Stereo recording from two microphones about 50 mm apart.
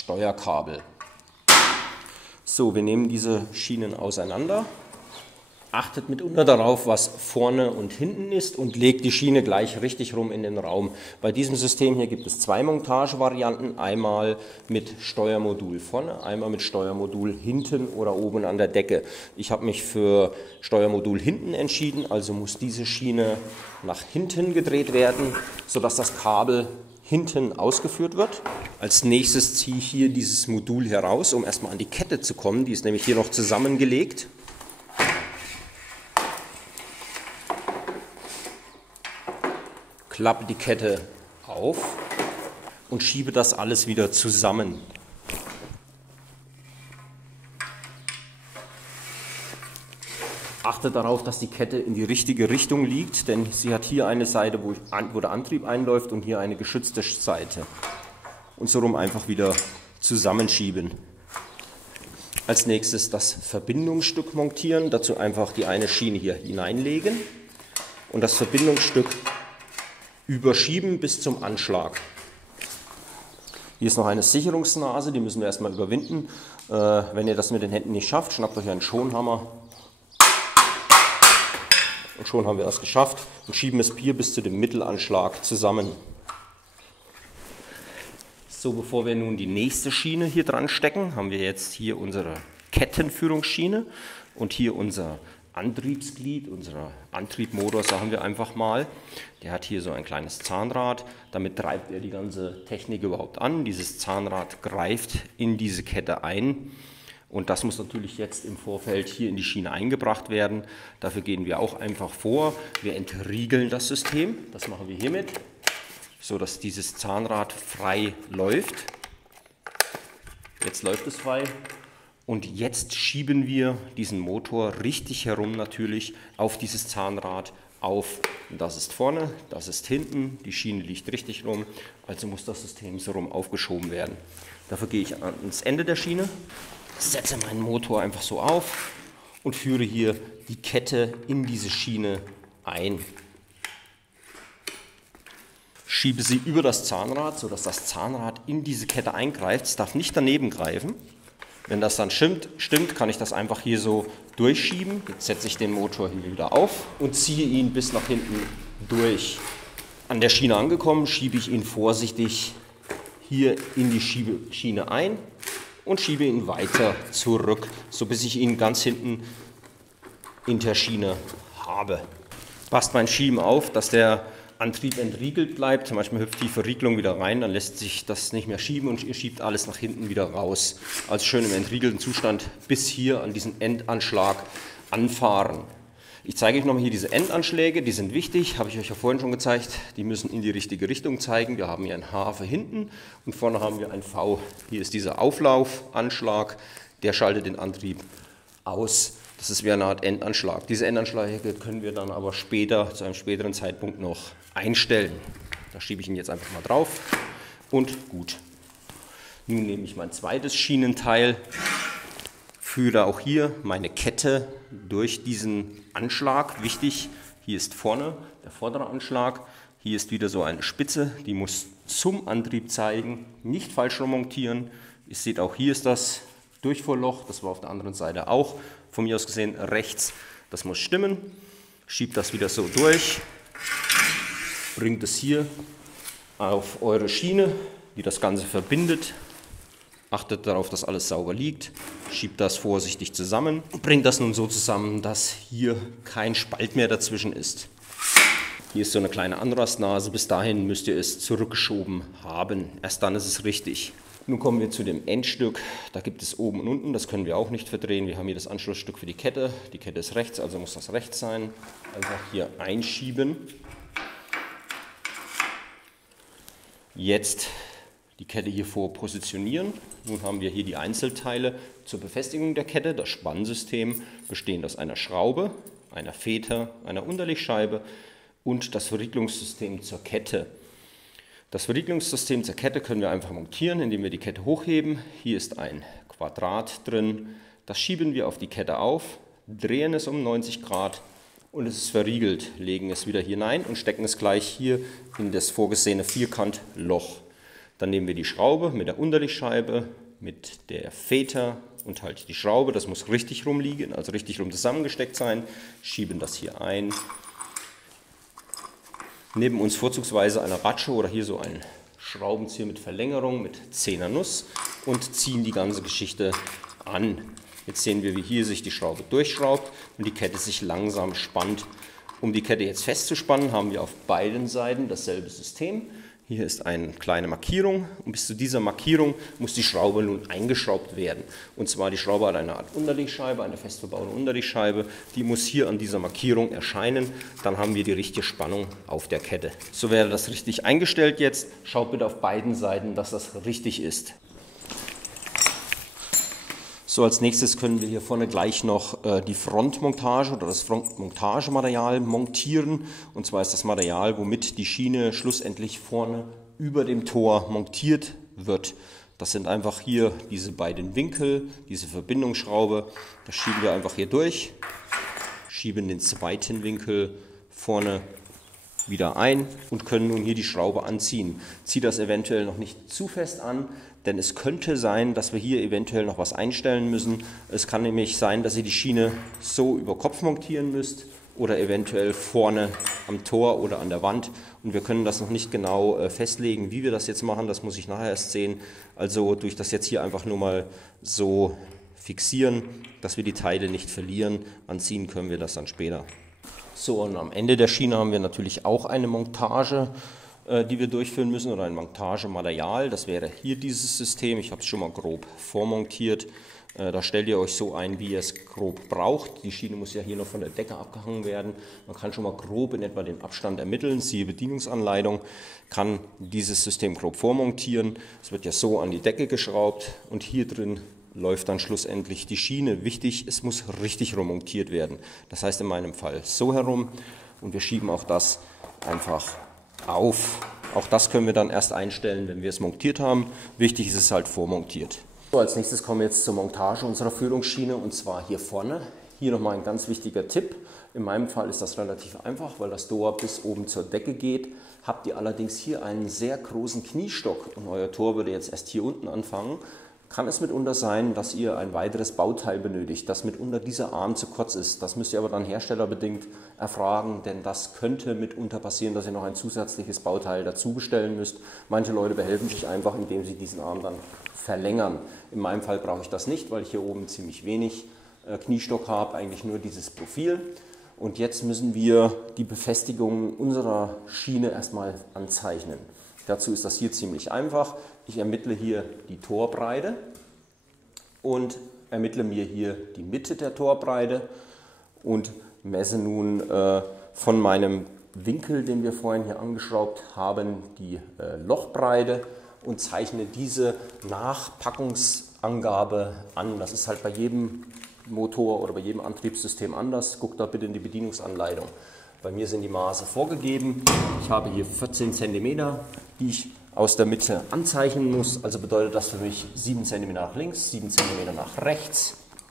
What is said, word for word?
Steuerkabel. So, wir nehmen diese Schienen auseinander. Achtet mitunter darauf, was vorne und hinten ist und legt die Schiene gleich richtig rum in den Raum. Bei diesem System hier gibt es zwei Montagevarianten, einmal mit Steuermodul vorne, einmal mit Steuermodul hinten oder oben an der Decke. Ich habe mich für Steuermodul hinten entschieden, also muss diese Schiene nach hinten gedreht werden, sodass das Kabel hinten ausgeführt wird. Als nächstes ziehe ich hier dieses Modul heraus, um erstmal an die Kette zu kommen, die ist nämlich hier noch zusammengelegt. Klappe die Kette auf und schiebe das alles wieder zusammen. Achte darauf, dass die Kette in die richtige Richtung liegt, denn sie hat hier eine Seite, wo, wo der Antrieb einläuft und hier eine geschützte Seite. Und so rum einfach wieder zusammenschieben. Als nächstes das Verbindungsstück montieren, dazu einfach die eine Schiene hier hineinlegen und das Verbindungsstück überschieben bis zum Anschlag. Hier ist noch eine Sicherungsnase, die müssen wir erstmal überwinden. Äh, wenn ihr das mit den Händen nicht schafft, schnappt euch einen Schonhammer. Und schon haben wir das geschafft und schieben es hier bis zu dem Mittelanschlag zusammen. So, bevor wir nun die nächste Schiene hier dran stecken, haben wir jetzt hier unsere Kettenführungsschiene und hier unser Antriebsglied, unser Antriebmotor, sagen wir einfach mal. Der hat hier so ein kleines Zahnrad, damit treibt er die ganze Technik überhaupt an. Dieses Zahnrad greift in diese Kette ein und das muss natürlich jetzt im Vorfeld hier in die Schiene eingebracht werden. Dafür gehen wir auch einfach vor. Wir entriegeln das System, das machen wir hiermit, so dass dieses Zahnrad frei läuft. Jetzt läuft es frei. Und jetzt schieben wir diesen Motor richtig herum natürlich auf dieses Zahnrad auf. Das ist vorne, das ist hinten, die Schiene liegt richtig rum, also muss das System so rum aufgeschoben werden. Dafür gehe ich ans Ende der Schiene, setze meinen Motor einfach so auf und führe hier die Kette in diese Schiene ein. Schiebe sie über das Zahnrad, sodass das Zahnrad in diese Kette eingreift. Es darf nicht daneben greifen. Wenn das dann stimmt, stimmt, kann ich das einfach hier so durchschieben. Jetzt setze ich den Motor hier wieder auf und ziehe ihn bis nach hinten durch. An der Schiene angekommen, schiebe ich ihn vorsichtig hier in die Schiene ein und schiebe ihn weiter zurück, so bis ich ihn ganz hinten in der Schiene habe. Passt beim Schieben auf, dass der Antrieb entriegelt bleibt. Manchmal hüpft die Verriegelung wieder rein, dann lässt sich das nicht mehr schieben und ihr schiebt alles nach hinten wieder raus. Also schön im entriegelten Zustand bis hier an diesen Endanschlag anfahren. Ich zeige euch nochmal hier diese Endanschläge, die sind wichtig, habe ich euch ja vorhin schon gezeigt. Die müssen in die richtige Richtung zeigen. Wir haben hier ein H für hinten und vorne haben wir ein V. Hier ist dieser Auflaufanschlag, der schaltet den Antrieb aus. Das ist wie eine Art Endanschlag. Diese Endanschläge können wir dann aber später, zu einem späteren Zeitpunkt noch einstellen. Da schiebe ich ihn jetzt einfach mal drauf und gut. Nun nehme ich mein zweites Schienenteil, führe auch hier meine Kette durch diesen Anschlag. Wichtig, hier ist vorne der vordere Anschlag, hier ist wieder so eine Spitze, die muss zum Antrieb zeigen, nicht falsch montieren. Ihr seht auch, hier ist das Durchfuhrloch, das war auf der anderen Seite auch. Von mir aus gesehen rechts, das muss stimmen, schiebt das wieder so durch, bringt es hier auf eure Schiene, die das Ganze verbindet, achtet darauf, dass alles sauber liegt, schiebt das vorsichtig zusammen und bringt das nun so zusammen, dass hier kein Spalt mehr dazwischen ist. Hier ist so eine kleine Anrastnase, bis dahin müsst ihr es zurückgeschoben haben, erst dann ist es richtig. Nun kommen wir zu dem Endstück, da gibt es oben und unten, das können wir auch nicht verdrehen. Wir haben hier das Anschlussstück für die Kette, die Kette ist rechts, also muss das rechts sein. Einfach hier einschieben. Jetzt die Kette hier vor positionieren. Nun haben wir hier die Einzelteile zur Befestigung der Kette. Das Spannsystem bestehend aus einer Schraube, einer Feder, einer Unterlegscheibe und das Verriegelungssystem zur Kette. Das Verriegelungssystem zur Kette können wir einfach montieren, indem wir die Kette hochheben. Hier ist ein Quadrat drin. Das schieben wir auf die Kette auf, drehen es um neunzig Grad und es ist verriegelt. Legen es wieder hinein und stecken es gleich hier in das vorgesehene Vierkantloch. Dann nehmen wir die Schraube mit der Unterlegscheibe, mit der Feder und halt die Schraube. Das muss richtig rum liegen, also richtig rum zusammengesteckt sein. Schieben das hier ein. Neben uns vorzugsweise eine Ratsche oder hier so ein Schraubenzieher mit Verlängerung mit Zehner Nuss und ziehen die ganze Geschichte an. Jetzt sehen wir, wie hier sich die Schraube durchschraubt und die Kette sich langsam spannt. Um die Kette jetzt festzuspannen, haben wir auf beiden Seiten dasselbe System. Hier ist eine kleine Markierung und bis zu dieser Markierung muss die Schraube nun eingeschraubt werden. Und zwar die Schraube hat eine Art Unterlegscheibe, eine fest verbaute Unterlegscheibe, die muss hier an dieser Markierung erscheinen. Dann haben wir die richtige Spannung auf der Kette. So wäre das richtig eingestellt jetzt. Schaut bitte auf beiden Seiten, dass das richtig ist. So, als nächstes können wir hier vorne gleich noch äh, die Frontmontage oder das Frontmontagematerial montieren. Und zwar ist das Material, womit die Schiene schlussendlich vorne über dem Tor montiert wird. Das sind einfach hier diese beiden Winkel, diese Verbindungsschraube. Das schieben wir einfach hier durch, schieben den zweiten Winkel vorne wieder ein und können nun hier die Schraube anziehen. Zieht das eventuell noch nicht zu fest an, denn es könnte sein, dass wir hier eventuell noch was einstellen müssen. Es kann nämlich sein, dass ihr die Schiene so über Kopf montieren müsst oder eventuell vorne am Tor oder an der Wand. Und wir können das noch nicht genau äh, festlegen, wie wir das jetzt machen. Das muss ich nachher erst sehen. Also durch das jetzt hier einfach nur mal so fixieren, dass wir die Teile nicht verlieren. Anziehen können wir das dann später. So, und am Ende der Schiene haben wir natürlich auch eine Montage, äh, die wir durchführen müssen, oder ein Montagematerial. Das wäre hier dieses System. Ich habe es schon mal grob vormontiert. Äh, da stellt ihr euch so ein, wie ihr es grob braucht. Die Schiene muss ja hier noch von der Decke abgehangen werden. Man kann schon mal grob in etwa den Abstand ermitteln. Siehe Bedienungsanleitung, kann dieses System grob vormontieren. Es wird ja so an die Decke geschraubt und hier drin läuft dann schlussendlich die Schiene. Wichtig, es muss richtig rum montiert werden. Das heißt in meinem Fall so herum und wir schieben auch das einfach auf. Auch das können wir dann erst einstellen, wenn wir es montiert haben. Wichtig ist es halt vormontiert. So, als nächstes kommen wir jetzt zur Montage unserer Führungsschiene und zwar hier vorne. Hier nochmal ein ganz wichtiger Tipp. In meinem Fall ist das relativ einfach, weil das Tor bis oben zur Decke geht. Habt ihr allerdings hier einen sehr großen Kniestock und euer Tor würde jetzt erst hier unten anfangen, kann es mitunter sein, dass ihr ein weiteres Bauteil benötigt, das mitunter dieser Arm zu kurz ist. Das müsst ihr aber dann herstellerbedingt erfragen, denn das könnte mitunter passieren, dass ihr noch ein zusätzliches Bauteil dazu bestellen müsst. Manche Leute behelfen sich einfach, indem sie diesen Arm dann verlängern. In meinem Fall brauche ich das nicht, weil ich hier oben ziemlich wenig äh, Kniestock habe, eigentlich nur dieses Profil. Und jetzt müssen wir die Befestigung unserer Schiene erstmal anzeichnen. Dazu ist das hier ziemlich einfach. Ich ermittle hier die Torbreite und ermittle mir hier die Mitte der Torbreite und messe nun äh, von meinem Winkel, den wir vorhin hier angeschraubt haben, die äh, Lochbreite und zeichne diese nach Packungsangabe an. Das ist halt bei jedem Motor oder bei jedem Antriebssystem anders. Guckt da bitte in die Bedienungsanleitung. Bei mir sind die Maße vorgegeben. Ich habe hier vierzehn Zentimeter, die ich aus der Mitte anzeichnen muss. Also bedeutet das für mich sieben Zentimeter nach links, sieben Zentimeter nach rechts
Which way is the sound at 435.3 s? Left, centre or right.
Right.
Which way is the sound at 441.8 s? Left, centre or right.
Centre.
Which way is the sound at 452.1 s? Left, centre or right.
Right.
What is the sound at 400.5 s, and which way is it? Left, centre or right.
Speech, centre.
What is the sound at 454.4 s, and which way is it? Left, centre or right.
Speech, right.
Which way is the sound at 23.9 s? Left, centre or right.
Centre.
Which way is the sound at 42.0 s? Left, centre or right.
Left.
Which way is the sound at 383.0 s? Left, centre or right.
Centre.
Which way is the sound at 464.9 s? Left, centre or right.
Centre.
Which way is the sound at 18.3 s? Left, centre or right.
Centre.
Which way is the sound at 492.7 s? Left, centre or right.
Centre.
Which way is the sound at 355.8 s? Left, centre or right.
Centre.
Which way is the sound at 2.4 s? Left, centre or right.
Right.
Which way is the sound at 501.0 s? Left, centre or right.
Centre.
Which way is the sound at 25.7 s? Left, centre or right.
Centre.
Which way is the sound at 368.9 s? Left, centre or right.
Right.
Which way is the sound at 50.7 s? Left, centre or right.
Right.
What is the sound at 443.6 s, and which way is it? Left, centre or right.
Speech, right.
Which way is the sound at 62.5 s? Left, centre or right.
Centre.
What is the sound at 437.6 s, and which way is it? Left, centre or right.
Speech, centre.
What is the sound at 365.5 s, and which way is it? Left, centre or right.
Speech, centre.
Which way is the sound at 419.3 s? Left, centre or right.
Centre.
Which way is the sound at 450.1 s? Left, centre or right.
Right.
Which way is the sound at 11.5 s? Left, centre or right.
Centre.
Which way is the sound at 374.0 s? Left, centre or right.
Centre.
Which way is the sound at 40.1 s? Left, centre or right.
Centre.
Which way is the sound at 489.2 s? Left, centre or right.
Right.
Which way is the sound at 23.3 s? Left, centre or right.
Centre.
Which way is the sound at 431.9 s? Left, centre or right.
Centre.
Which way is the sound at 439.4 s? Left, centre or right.
Right.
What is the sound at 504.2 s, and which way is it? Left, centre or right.
A man's voice, right.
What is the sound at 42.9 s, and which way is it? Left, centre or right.
Speech, right.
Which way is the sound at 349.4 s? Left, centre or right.
Right.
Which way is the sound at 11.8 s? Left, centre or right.
Right.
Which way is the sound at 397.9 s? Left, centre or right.
Right.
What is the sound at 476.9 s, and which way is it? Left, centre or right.
Speech, right.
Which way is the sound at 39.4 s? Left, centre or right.
Left.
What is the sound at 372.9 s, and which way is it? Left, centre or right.
Speech, centre.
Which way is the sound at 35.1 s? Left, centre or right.
Centre.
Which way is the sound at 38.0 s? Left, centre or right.
Centre.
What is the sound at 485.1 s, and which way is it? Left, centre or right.
Speech, right.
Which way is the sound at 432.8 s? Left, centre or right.
Right.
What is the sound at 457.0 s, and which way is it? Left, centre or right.
Speech, centre.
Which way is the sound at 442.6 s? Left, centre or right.
Centre.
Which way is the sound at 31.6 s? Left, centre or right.
Centre.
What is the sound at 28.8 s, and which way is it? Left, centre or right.
Speech, centre.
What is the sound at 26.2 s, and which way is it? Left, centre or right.
Speech, right.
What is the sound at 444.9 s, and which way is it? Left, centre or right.
Speech, centre.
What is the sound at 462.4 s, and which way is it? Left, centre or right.
Speech, right.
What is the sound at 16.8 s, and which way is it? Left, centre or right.
A man's voice, right.